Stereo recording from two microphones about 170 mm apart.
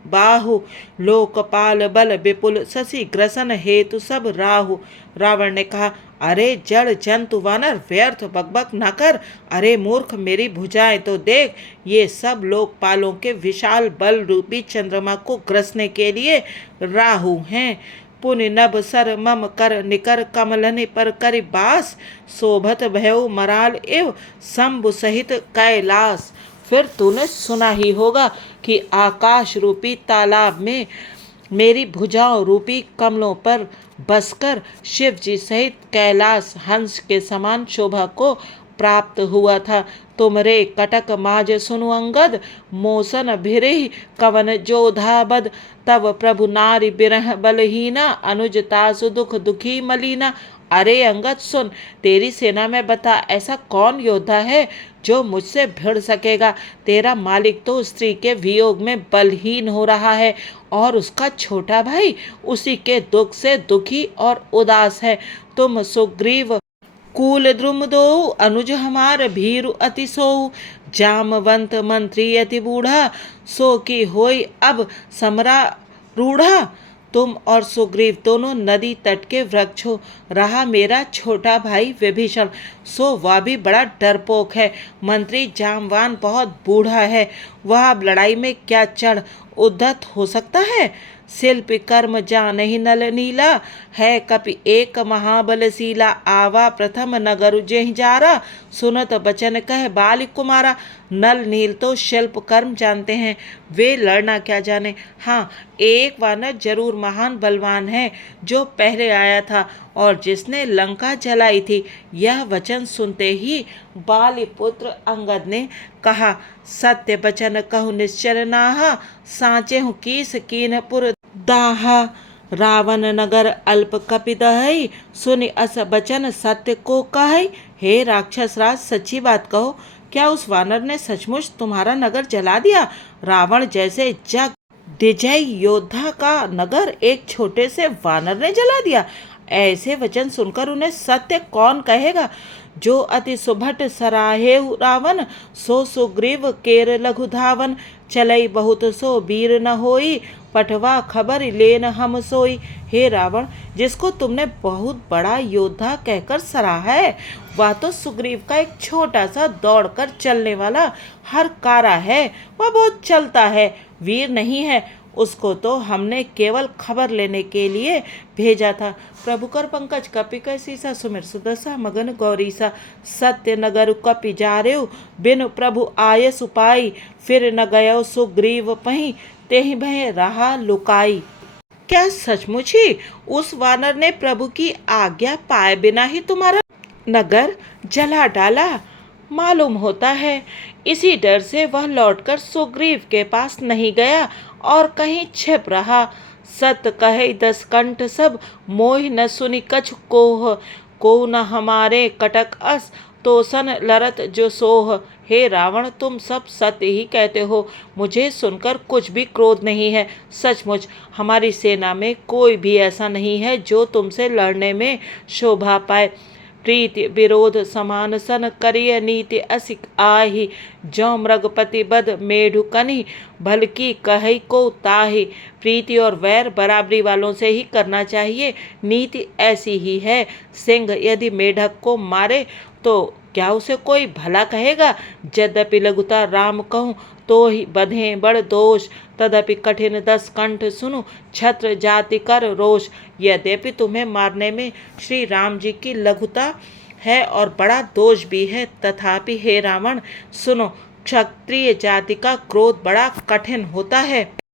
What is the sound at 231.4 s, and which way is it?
Speech, 35° left (ahead or behind).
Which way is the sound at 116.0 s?
50° left (ahead or behind).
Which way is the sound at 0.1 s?
45° left (ahead or behind).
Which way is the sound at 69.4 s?
40° left (ahead or behind).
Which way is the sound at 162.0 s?
45° left (ahead or behind).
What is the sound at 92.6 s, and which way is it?
Speech, 45° left (ahead or behind).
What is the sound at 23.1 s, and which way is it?
Speech, 45° left (ahead or behind).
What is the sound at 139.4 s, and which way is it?
Speech, 45° left (ahead or behind).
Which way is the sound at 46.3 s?
35° left (ahead or behind).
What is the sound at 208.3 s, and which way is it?
Speech, 30° left (ahead or behind).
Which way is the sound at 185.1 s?
45° left (ahead or behind).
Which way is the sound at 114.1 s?
60° left (ahead or behind).